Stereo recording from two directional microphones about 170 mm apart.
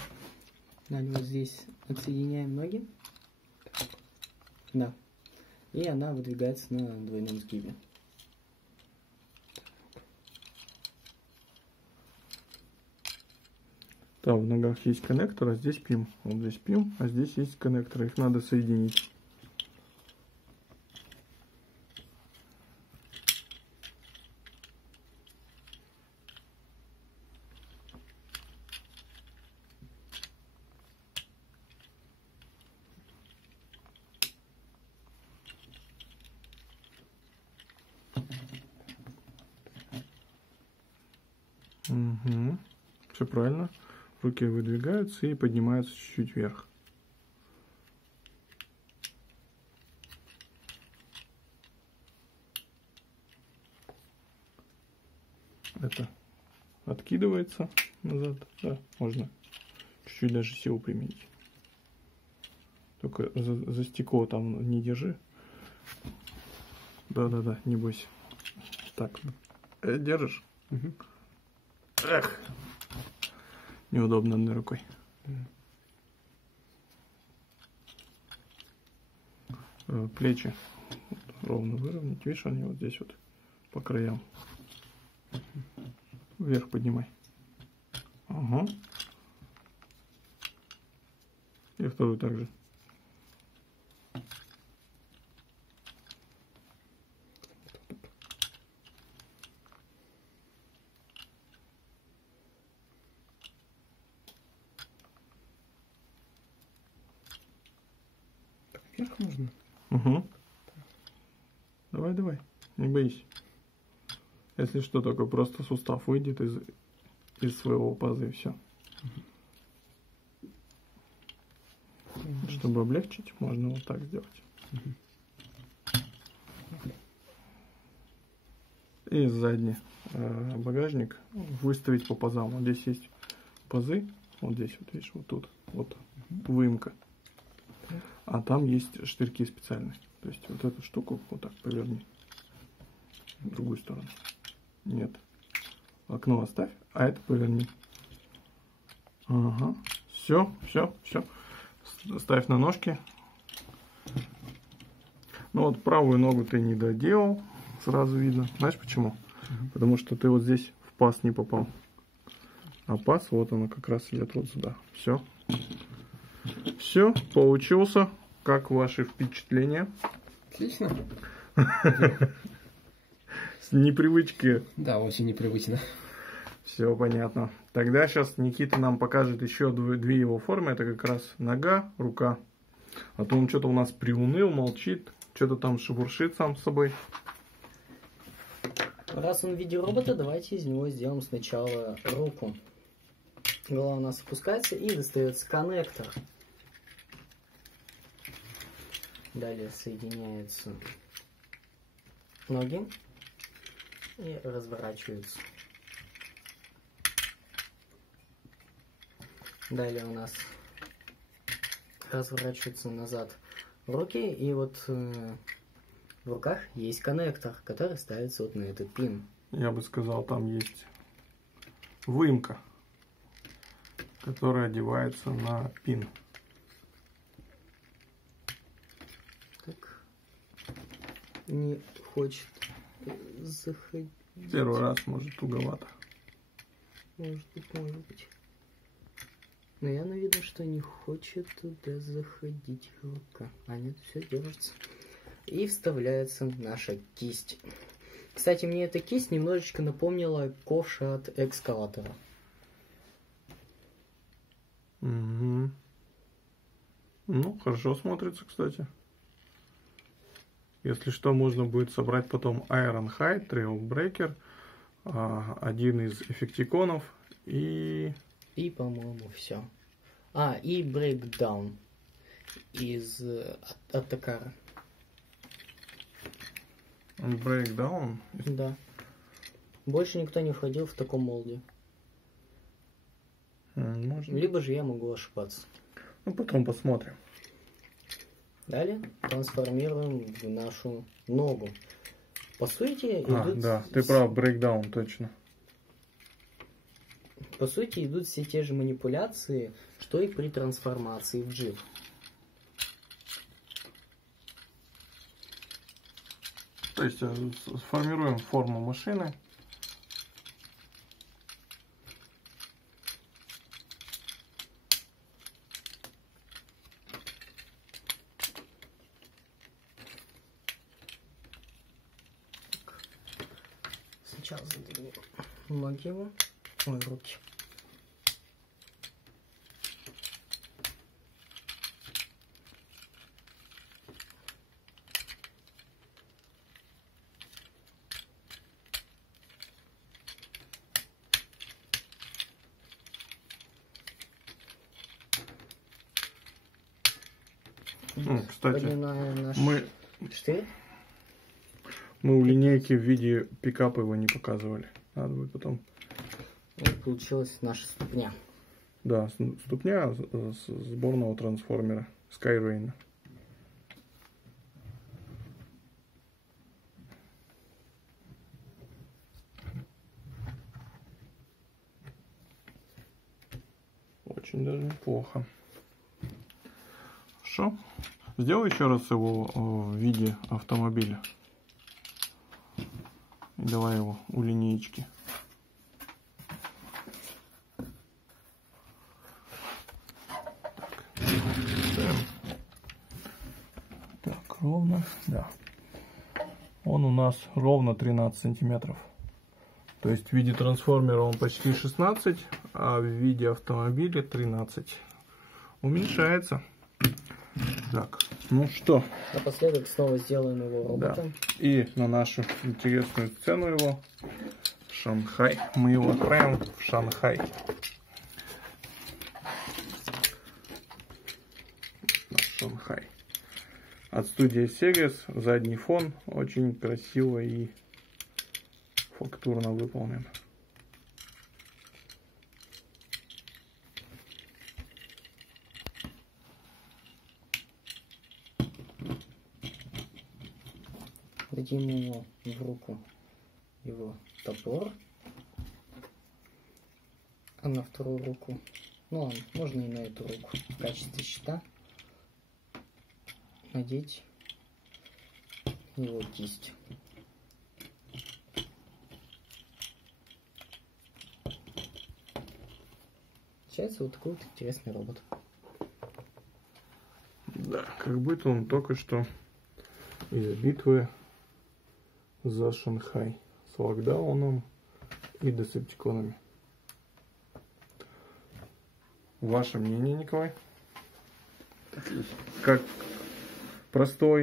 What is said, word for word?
Далее вот здесь отсоединяем ноги. Да. И она выдвигается на двойном сгибе. Там в ногах есть коннектор, а здесь пим. Вот здесь пим, а здесь есть коннектор. Их надо соединить. Угу. Все правильно. Руки выдвигаются и поднимаются чуть-чуть вверх. Это откидывается назад. Да, можно чуть-чуть даже силу применить. Только за, за стекло там не держи. Да-да-да, не бойся. Так, держишь? Угу. Эх, неудобно одной рукой. Плечи ровно выровнять. Видишь, они вот здесь вот по краям. Вверх поднимай. Ага. И вторую также. Вверх можно? Угу. Давай, давай, не боись. Если что, только просто сустав выйдет из, из своего паза и все. Угу. Чтобы облегчить, можно вот так сделать. Угу. И задний э, багажник выставить по пазам. Вот здесь есть пазы, вот здесь вот, видишь, вот тут, вот угу. выемка. А там есть штырьки специальные. То есть вот эту штуку вот так поверни. В другую сторону. Нет. Окно оставь, а это поверни. Ага. Все, все, все. Ставь на ножки. Ну вот правую ногу ты не доделал. Сразу видно. Знаешь почему? Угу. Потому что ты вот здесь в паз не попал. А паз вот оно как раз идет вот сюда. Все. Все, получился. Как ваши впечатления? Отлично. С непривычки. Да, очень непривычно. Все понятно. Тогда сейчас Никита нам покажет еще две его формы. Это как раз нога, рука. А то он что-то у нас приуныл, молчит. Что-то там шебуршит сам с собой. Раз он в виде робота, давайте из него сделаем сначала руку. Голова у нас опускается и достается коннектор. Далее соединяются ноги и разворачиваются. Далее у нас разворачиваются назад руки, и вот э, в руках есть коннектор, который ставится вот на этот пин. Я бы сказал, там есть выемка, которая одевается на пин. Так. Не хочет заходить. Первый раз, может, туговато. Может быть, может быть. Но явно видно, что не хочет туда заходить рука. А нет, все держится. И вставляется наша кисть. Кстати, мне эта кисть немножечко напомнила ковш от экскаватора. Угу. Ну, хорошо смотрится, кстати. Если что, можно будет собрать потом Ironhide, Trailbreaker, один из эффектиконов и... И, по-моему, все. А, и Breakdown из Атакара. Breakdown? Да. Больше никто не входил в таком молде. Можно. Либо же я могу ошибаться. Ну, потом посмотрим. Далее трансформируем в нашу ногу. По сути, идут... А, да, ты прав, Breakdown, точно. По сути, идут все те же манипуляции, что и при трансформации в джип. То есть, формируем форму машины. Сейчас задвинем ноги его, ой, руки. Ну, кстати, мы... Что? Мы у линейки в виде пикапа его не показывали. Надо будет потом. Вот получилась наша ступня. Да, ступня сборного трансформера Skyrain. Очень даже неплохо. Хорошо. Сделай еще раз его в виде автомобиля. И давай его у линеечки. Так. Так, ровно, да. Он у нас ровно тринадцать сантиметров. То есть в виде трансформера он почти шестнадцать, а в виде автомобиля тринадцать. Уменьшается. Так, ну что. Напоследок снова сделаем его роботом. Да. И на нашу интересную сцену его, Шанхай. Мы его отправим в Шанхай. Шанхай. От студии Series. Задний фон очень красиво и фактурно выполнен. Дадим ему в руку его топор, а на вторую руку, ну ладно, можно и на эту руку в качестве щита надеть его кисть. Получается вот такой вот интересный робот. Да, как будто он только что из битвы за Шанхай с локдауном и десептиконами. Ваше мнение, Николай? Как простой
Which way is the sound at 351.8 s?
Centre (ahead or behind).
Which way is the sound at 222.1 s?
15° right (ahead or behind).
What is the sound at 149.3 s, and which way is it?
Speech, 15° left (ahead or behind).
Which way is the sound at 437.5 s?
5° right (ahead or behind).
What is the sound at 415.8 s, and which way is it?
Speech, 25° right (ahead or behind).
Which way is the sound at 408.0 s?
20° right (ahead or behind).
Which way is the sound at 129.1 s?
5° left (ahead or behind).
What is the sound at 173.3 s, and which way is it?
Speech, 10° right (ahead or behind).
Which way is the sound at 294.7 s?
10° right (ahead or behind).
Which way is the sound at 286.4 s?
15° right (ahead or behind).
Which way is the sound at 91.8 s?
5° left (ahead or behind).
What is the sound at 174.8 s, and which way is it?
Speech, 90° left.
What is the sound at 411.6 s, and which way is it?
Speech, 25° right (ahead or behind).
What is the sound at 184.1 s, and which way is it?
Snicker, centre (ahead or behind).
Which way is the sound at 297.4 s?
40° left (ahead or behind).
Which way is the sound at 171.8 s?
5° right (ahead or behind).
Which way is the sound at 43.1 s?
5° left (ahead or behind).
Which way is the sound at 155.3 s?
15° left (ahead or behind).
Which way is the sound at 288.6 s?
40° left (ahead or behind).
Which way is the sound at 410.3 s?
65° left (ahead or behind).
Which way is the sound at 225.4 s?
Centre (ahead or behind).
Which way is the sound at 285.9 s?
Centre (ahead or behind).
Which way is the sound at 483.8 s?
15° right (ahead or behind).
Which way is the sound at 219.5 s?
15° right (ahead or behind).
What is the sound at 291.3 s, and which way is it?
Speech, 35° left (ahead or behind).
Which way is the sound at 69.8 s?
15° left (ahead or behind).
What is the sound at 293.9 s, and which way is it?
Speech, 5° right (ahead or behind).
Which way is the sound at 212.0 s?
30° left (ahead or behind).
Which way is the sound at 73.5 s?
5° left (ahead or behind).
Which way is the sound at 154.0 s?
Centre (ahead or behind).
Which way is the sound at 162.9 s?
15° right (ahead or behind).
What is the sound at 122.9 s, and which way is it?
Speech, 10° left (ahead or behind).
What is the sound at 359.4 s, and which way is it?
Speech, 10° right (ahead or behind).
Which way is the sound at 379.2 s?
5° left (ahead or behind).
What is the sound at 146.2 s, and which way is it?
Speech, 20° left (ahead or behind).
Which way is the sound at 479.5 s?
20° right (ahead or behind).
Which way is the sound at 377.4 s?
15° left (ahead or behind).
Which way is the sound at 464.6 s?
45° left (ahead or behind).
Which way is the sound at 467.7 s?
5° right (ahead or behind).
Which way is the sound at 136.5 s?
15° left (ahead or behind).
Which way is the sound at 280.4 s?
35° left (ahead or behind).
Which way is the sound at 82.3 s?
10° left (ahead or behind).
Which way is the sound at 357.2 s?
50° left (ahead or behind).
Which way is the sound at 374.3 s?
10° right (ahead or behind).